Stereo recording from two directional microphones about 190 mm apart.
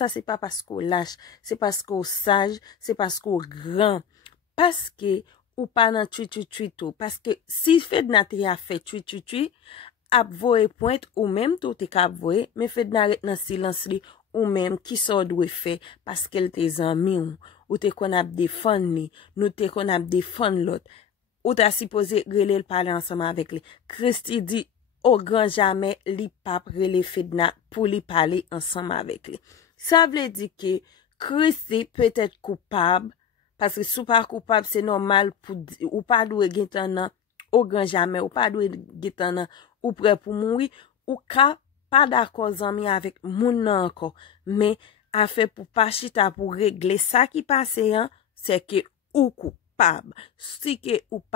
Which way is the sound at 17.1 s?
25° left (ahead or behind).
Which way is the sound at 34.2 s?
25° left (ahead or behind).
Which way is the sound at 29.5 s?
20° left (ahead or behind).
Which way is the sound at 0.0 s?
25° left (ahead or behind).